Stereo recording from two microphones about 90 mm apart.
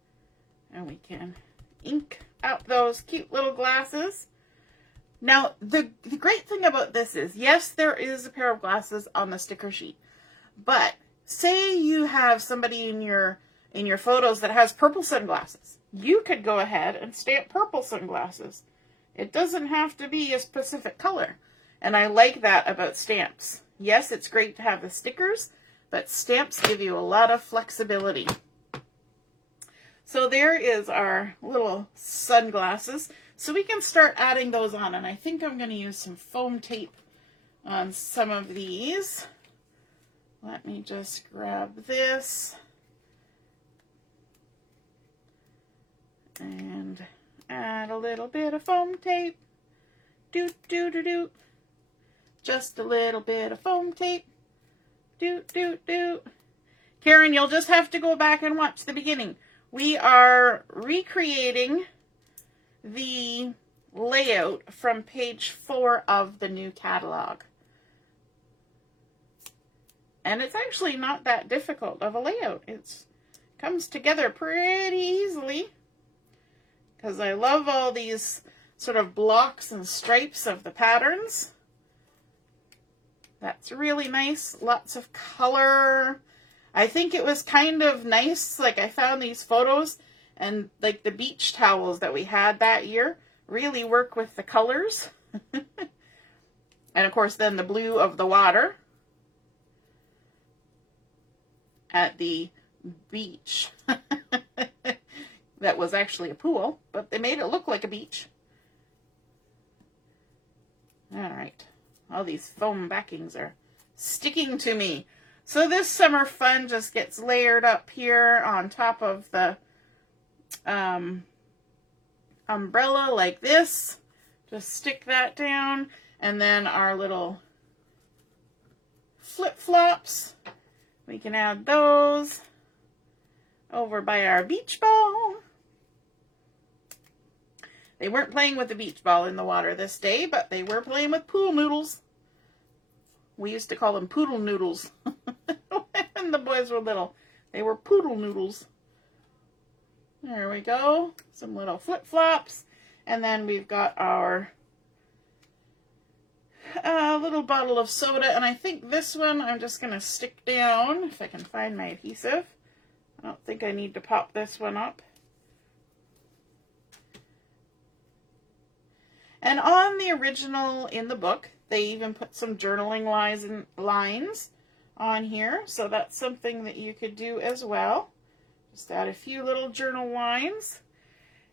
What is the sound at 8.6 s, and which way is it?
Speech, 20° left (ahead or behind).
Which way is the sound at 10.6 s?
30° left (ahead or behind).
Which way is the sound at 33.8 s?
20° left (ahead or behind).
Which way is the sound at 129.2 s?
40° left (ahead or behind).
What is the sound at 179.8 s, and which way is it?
Speech, 20° left (ahead or behind).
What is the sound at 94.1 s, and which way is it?
Speech, 20° left (ahead or behind).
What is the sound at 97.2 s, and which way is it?
Speech, 45° left (ahead or behind).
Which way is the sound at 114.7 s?
20° left (ahead or behind).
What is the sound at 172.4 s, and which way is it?
Speech, 40° left (ahead or behind).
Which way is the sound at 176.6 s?
40° left (ahead or behind).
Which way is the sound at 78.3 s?
25° left (ahead or behind).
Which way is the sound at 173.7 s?
40° left (ahead or behind).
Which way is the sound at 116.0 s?
20° left (ahead or behind).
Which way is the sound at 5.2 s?
30° left (ahead or behind).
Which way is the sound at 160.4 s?
60° left (ahead or behind).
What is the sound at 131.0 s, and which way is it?
Speech, 20° left (ahead or behind).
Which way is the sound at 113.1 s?
35° left (ahead or behind).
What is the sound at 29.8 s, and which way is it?
Speech, 5° left (ahead or behind).